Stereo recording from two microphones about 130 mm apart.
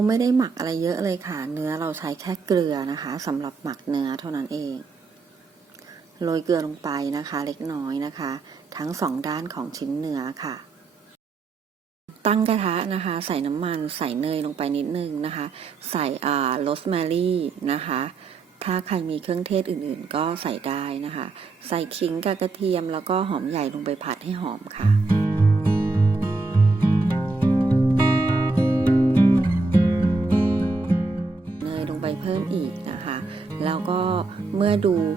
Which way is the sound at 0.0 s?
25° right (ahead or behind).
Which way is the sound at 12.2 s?
50° right (ahead or behind).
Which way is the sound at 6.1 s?
30° right (ahead or behind).